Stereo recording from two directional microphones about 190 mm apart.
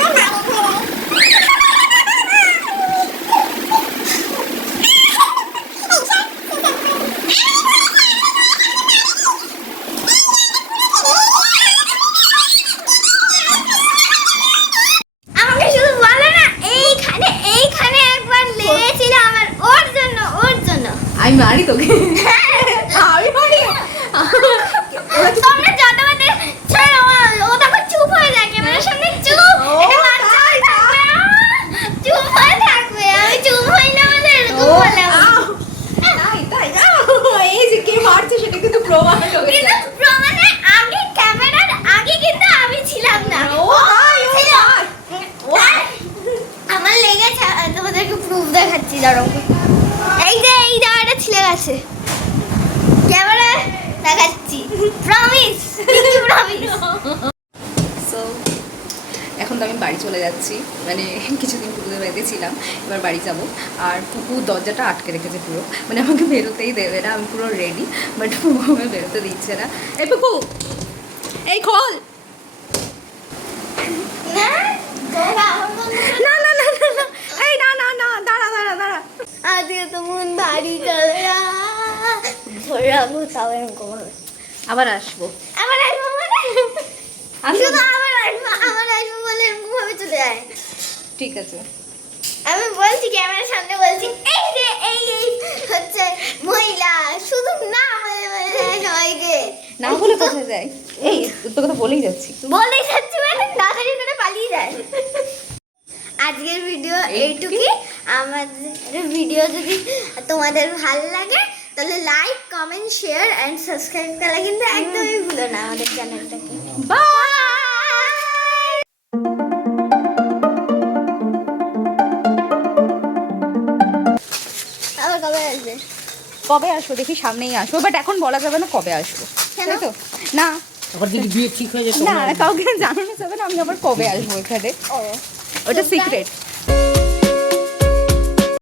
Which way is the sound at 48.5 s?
25° right (ahead or behind).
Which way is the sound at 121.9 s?
10° right (ahead or behind).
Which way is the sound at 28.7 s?
Centre (ahead or behind).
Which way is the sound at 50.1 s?
10° right (ahead or behind).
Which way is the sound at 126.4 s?
5° right (ahead or behind).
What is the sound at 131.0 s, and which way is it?
Speech, 25° left (ahead or behind).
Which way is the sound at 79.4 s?
10° left (ahead or behind).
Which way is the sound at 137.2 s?
Centre (ahead or behind).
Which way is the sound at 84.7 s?
5° left (ahead or behind).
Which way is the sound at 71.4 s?
30° left (ahead or behind).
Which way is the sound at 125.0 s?
15° left (ahead or behind).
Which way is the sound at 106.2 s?
10° left (ahead or behind).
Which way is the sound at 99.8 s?
5° left (ahead or behind).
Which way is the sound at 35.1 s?
20° left (ahead or behind).